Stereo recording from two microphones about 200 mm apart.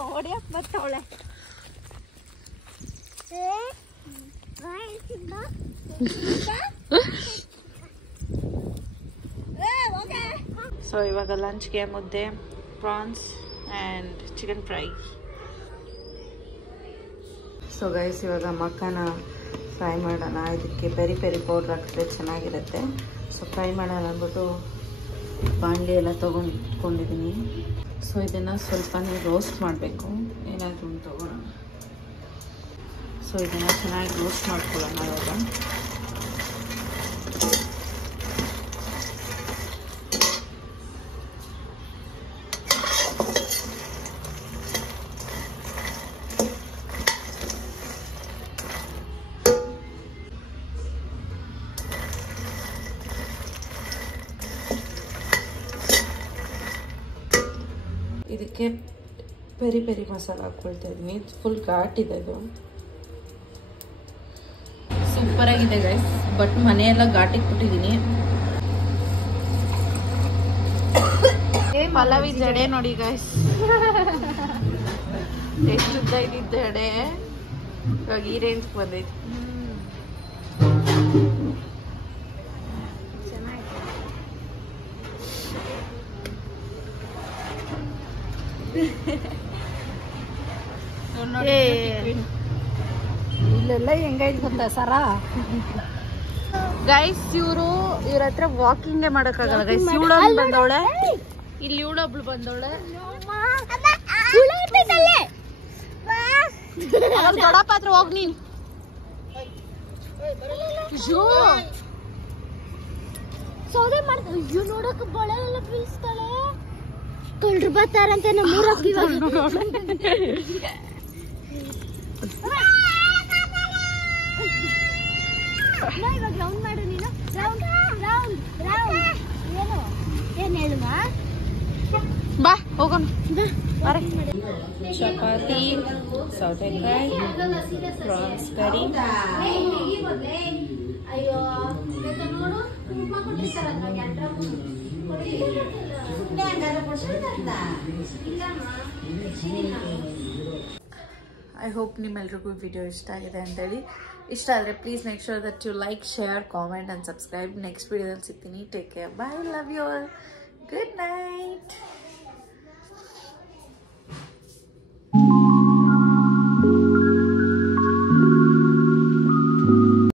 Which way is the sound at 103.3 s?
5° left (ahead or behind).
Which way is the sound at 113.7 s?
40° right (ahead or behind).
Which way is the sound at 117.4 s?
45° right (ahead or behind).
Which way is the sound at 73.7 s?
50° right (ahead or behind).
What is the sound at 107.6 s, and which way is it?
A woman's voice, 5° left (ahead or behind).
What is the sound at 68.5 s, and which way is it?
Vehicle, 10° right (ahead or behind).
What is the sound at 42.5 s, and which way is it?
Stir, centre (ahead or behind).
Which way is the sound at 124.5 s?
5° left (ahead or behind).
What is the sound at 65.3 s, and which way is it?
A woman's voice, 5° left (ahead or behind).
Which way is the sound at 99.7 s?
10° right (ahead or behind).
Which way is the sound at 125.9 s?
5° right (ahead or behind).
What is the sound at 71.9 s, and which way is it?
Music, 5° right (ahead or behind).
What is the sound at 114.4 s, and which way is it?
Speech, 15° right (ahead or behind).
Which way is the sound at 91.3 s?
5° right (ahead or behind).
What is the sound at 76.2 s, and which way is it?
Music, 5° right (ahead or behind).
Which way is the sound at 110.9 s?
20° left (ahead or behind).